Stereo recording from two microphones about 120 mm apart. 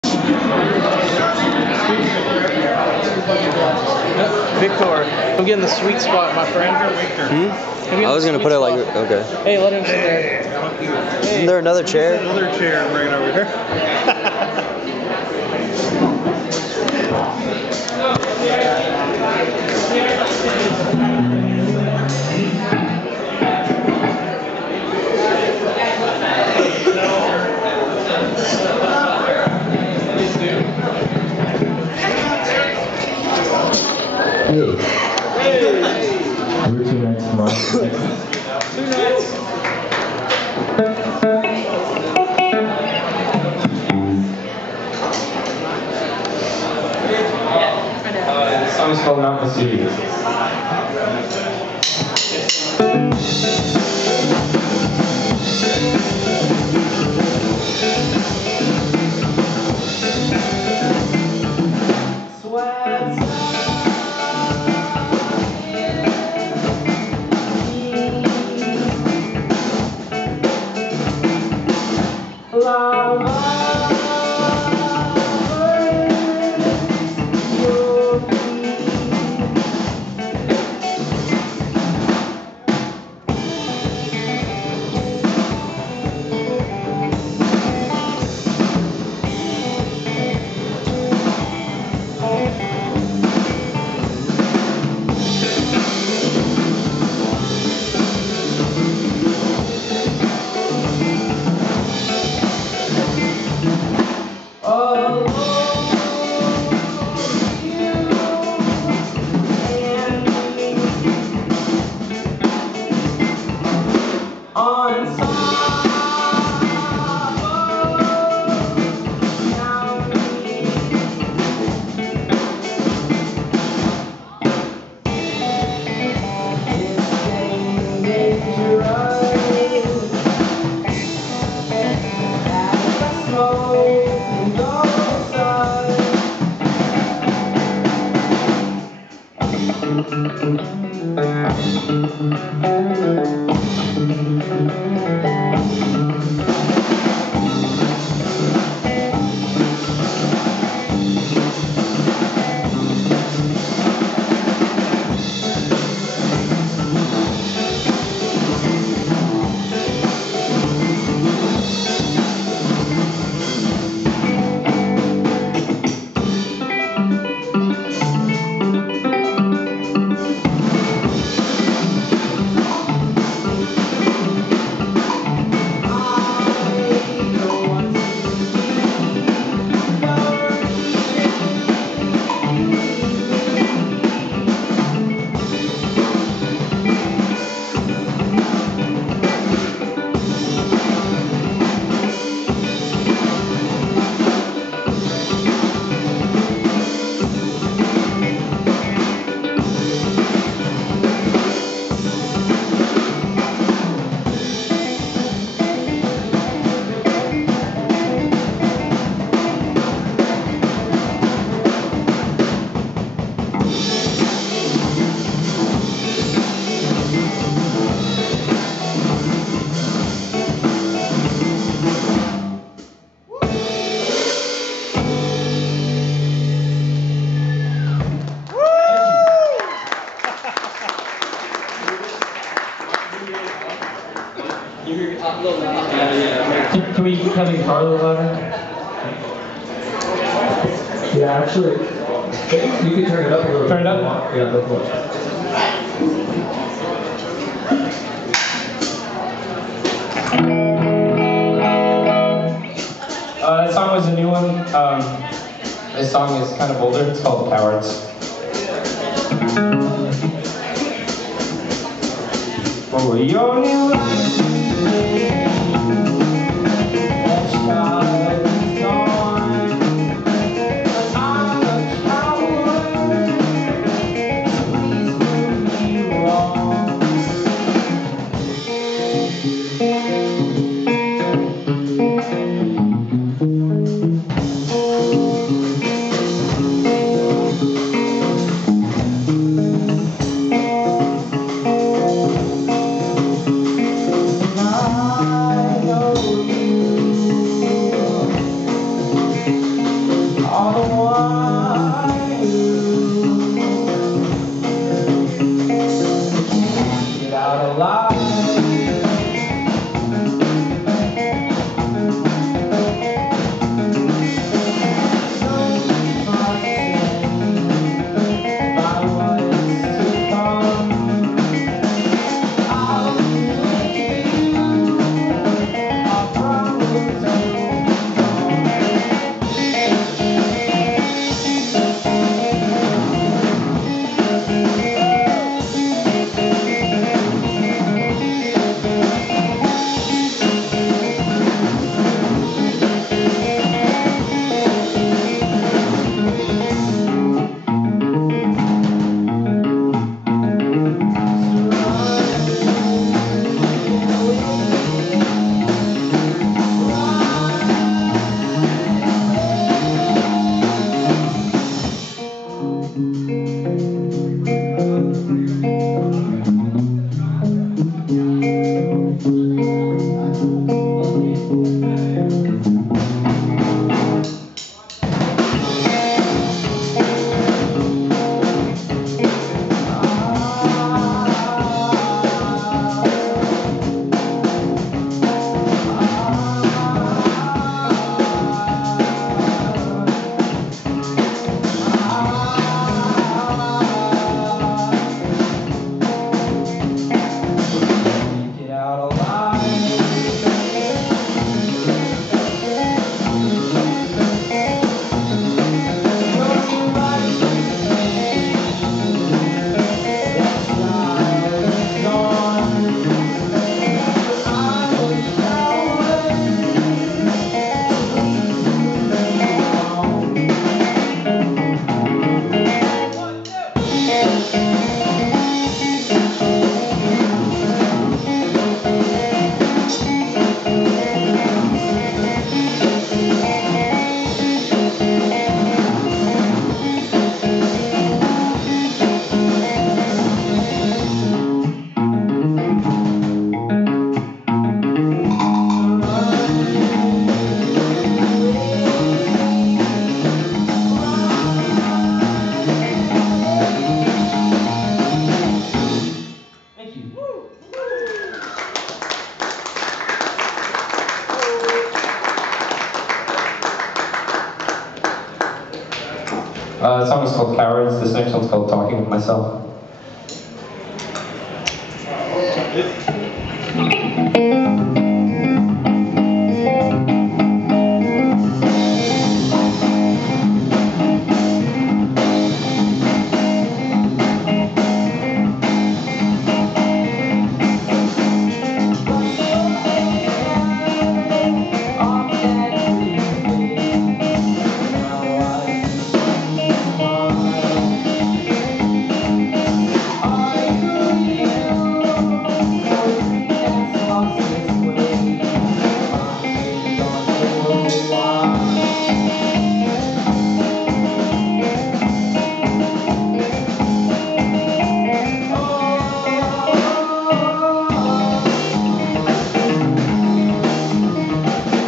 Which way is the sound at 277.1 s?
5° left (ahead or behind).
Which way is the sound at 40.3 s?
15° left (ahead or behind).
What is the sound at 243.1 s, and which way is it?
A man's voice, 20° left (ahead or behind).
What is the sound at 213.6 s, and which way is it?
Music, 5° left (ahead or behind).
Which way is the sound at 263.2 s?
15° left (ahead or behind).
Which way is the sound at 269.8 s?
5° left (ahead or behind).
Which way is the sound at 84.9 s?
5° left (ahead or behind).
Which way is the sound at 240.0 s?
5° left (ahead or behind).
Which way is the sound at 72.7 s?
15° left (ahead or behind).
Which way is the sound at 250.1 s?
10° left (ahead or behind).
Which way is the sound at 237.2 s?
5° left (ahead or behind).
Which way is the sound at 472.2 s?
5° left (ahead or behind).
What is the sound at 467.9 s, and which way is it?
A man's voice, 5° left (ahead or behind).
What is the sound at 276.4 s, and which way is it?
Music, 25° left (ahead or behind).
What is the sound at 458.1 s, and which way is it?
Clapping, 5° left (ahead or behind).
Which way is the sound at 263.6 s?
5° left (ahead or behind).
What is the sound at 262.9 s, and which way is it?
Speech, 5° left (ahead or behind).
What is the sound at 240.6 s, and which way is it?
Music, 5° left (ahead or behind).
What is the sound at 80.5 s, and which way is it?
Drum kit, 5° left (ahead or behind).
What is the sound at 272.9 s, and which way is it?
Music, 25° left (ahead or behind).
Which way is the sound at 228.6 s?
10° left (ahead or behind).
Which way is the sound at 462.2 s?
10° left (ahead or behind).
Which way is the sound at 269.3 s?
20° left (ahead or behind).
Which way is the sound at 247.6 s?
25° left (ahead or behind).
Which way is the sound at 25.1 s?
5° left (ahead or behind).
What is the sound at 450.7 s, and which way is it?
Music, 5° left (ahead or behind).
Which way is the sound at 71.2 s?
5° left (ahead or behind).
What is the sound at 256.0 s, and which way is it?
A man's voice, 5° left (ahead or behind).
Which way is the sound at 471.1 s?
5° left (ahead or behind).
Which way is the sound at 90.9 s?
5° left (ahead or behind).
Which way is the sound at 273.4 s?
5° left (ahead or behind).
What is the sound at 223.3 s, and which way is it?
Music, 5° left (ahead or behind).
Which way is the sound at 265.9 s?
25° left (ahead or behind).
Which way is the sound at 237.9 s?
20° left (ahead or behind).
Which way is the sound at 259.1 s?
5° left (ahead or behind).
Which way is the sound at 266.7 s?
5° left (ahead or behind).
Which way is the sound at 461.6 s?
5° left (ahead or behind).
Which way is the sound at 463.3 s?
5° left (ahead or behind).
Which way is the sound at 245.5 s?
5° left (ahead or behind).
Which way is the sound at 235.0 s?
15° left (ahead or behind).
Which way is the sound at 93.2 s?
5° left (ahead or behind).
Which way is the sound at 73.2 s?
5° left (ahead or behind).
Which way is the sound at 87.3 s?
5° left (ahead or behind).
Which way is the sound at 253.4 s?
15° left (ahead or behind).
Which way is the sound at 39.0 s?
5° left (ahead or behind).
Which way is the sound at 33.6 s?
15° left (ahead or behind).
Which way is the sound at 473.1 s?
20° left (ahead or behind).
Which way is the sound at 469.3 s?
20° left (ahead or behind).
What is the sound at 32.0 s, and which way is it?
Chatter, 5° left (ahead or behind).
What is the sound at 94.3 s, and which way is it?
Drum, 5° left (ahead or behind).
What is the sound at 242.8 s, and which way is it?
A man's voice, 5° left (ahead or behind).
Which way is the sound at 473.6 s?
15° left (ahead or behind).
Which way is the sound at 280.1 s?
5° left (ahead or behind).